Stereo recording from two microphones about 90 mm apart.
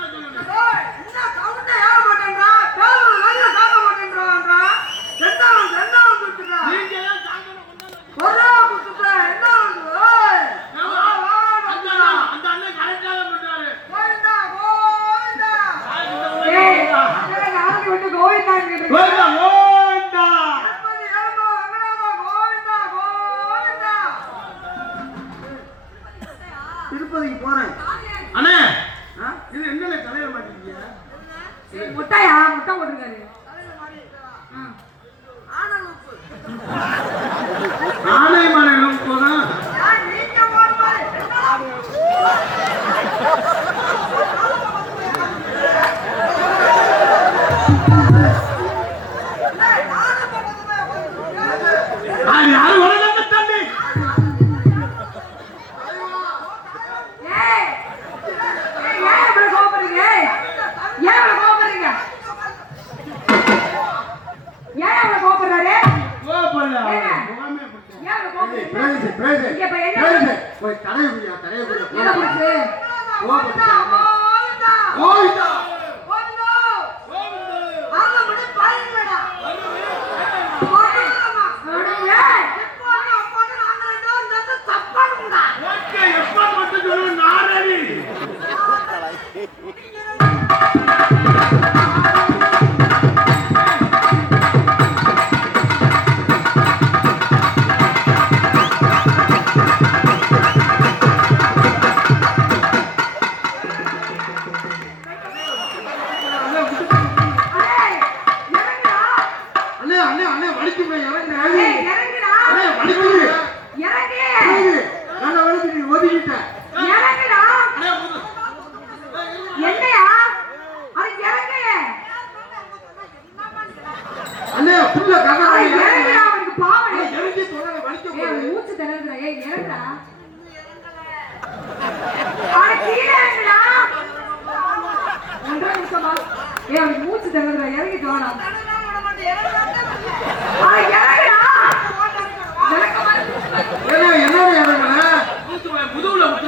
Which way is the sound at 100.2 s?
20° left (ahead or behind).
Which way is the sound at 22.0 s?
15° left (ahead or behind).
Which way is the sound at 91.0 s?
20° left (ahead or behind).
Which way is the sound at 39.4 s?
15° left (ahead or behind).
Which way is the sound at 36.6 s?
5° left (ahead or behind).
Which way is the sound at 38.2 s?
15° left (ahead or behind).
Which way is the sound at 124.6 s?
20° left (ahead or behind).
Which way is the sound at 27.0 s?
20° left (ahead or behind).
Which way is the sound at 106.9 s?
20° left (ahead or behind).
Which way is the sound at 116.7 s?
20° left (ahead or behind).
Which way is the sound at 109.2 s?
20° left (ahead or behind).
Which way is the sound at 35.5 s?
20° left (ahead or behind).